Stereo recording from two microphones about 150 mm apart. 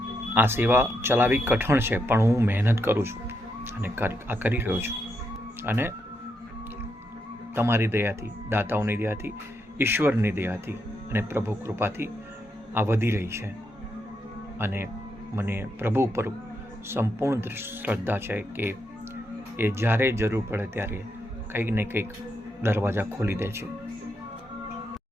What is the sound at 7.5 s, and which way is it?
Speech, 15° right (ahead or behind).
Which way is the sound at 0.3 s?
15° right (ahead or behind).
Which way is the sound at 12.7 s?
15° right (ahead or behind).